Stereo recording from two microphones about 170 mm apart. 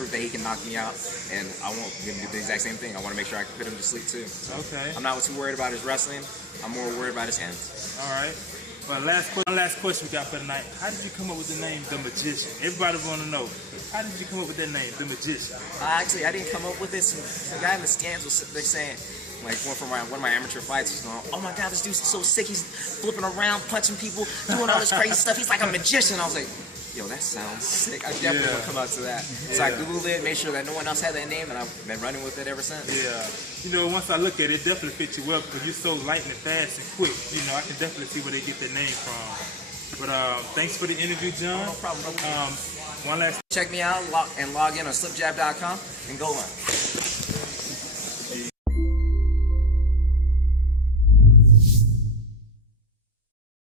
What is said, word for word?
that he can knock me out, and I won't give him the exact same thing. I want to make sure I can put him to sleep too. So okay. I'm not too worried about his wrestling. I'm more worried about his hands. All right. But last one last question we got for tonight. How did you come up with the name The Magician? Everybody want to know. How did you come up with that name, The Magician? Uh, actually, I didn't come up with this. The guy in the stands was they're saying, like one from my one of my amateur fights was going, oh my God, this dude's so sick. He's flipping around, punching people, doing all this crazy stuff. He's like a magician. I was like, yo, that sounds sick. I definitely yeah. want to come out to that. Yeah. So I Googled it, made sure that no one else had that name, and I've been running with it ever since. Yeah. You know, once I look at it, it definitely fits you well because you're so light and fast and quick. You know, I can definitely see where they get their name from. But uh, thanks for the interview, John. Oh, no problem. No problem. Um, one last. Check me out log, and log in on slip jab dot com and go on.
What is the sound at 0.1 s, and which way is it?
Speech, 5° left (ahead or behind).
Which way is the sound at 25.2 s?
5° left (ahead or behind).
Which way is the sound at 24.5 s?
20° right (ahead or behind).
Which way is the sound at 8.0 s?
15° right (ahead or behind).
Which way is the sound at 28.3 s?
20° right (ahead or behind).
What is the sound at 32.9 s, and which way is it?
Speech, 20° right (ahead or behind).